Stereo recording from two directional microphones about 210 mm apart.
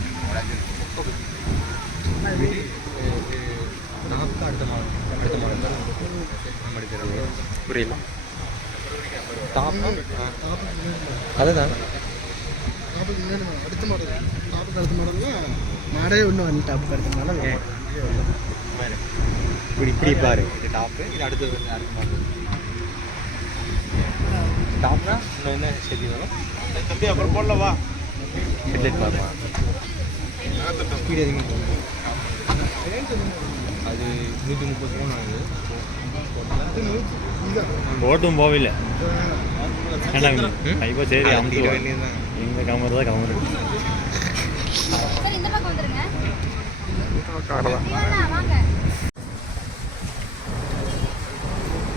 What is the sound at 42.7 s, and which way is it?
Speech, 45° left (ahead or behind).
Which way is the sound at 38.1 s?
40° left (ahead or behind).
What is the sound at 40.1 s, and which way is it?
Speech, 45° left (ahead or behind).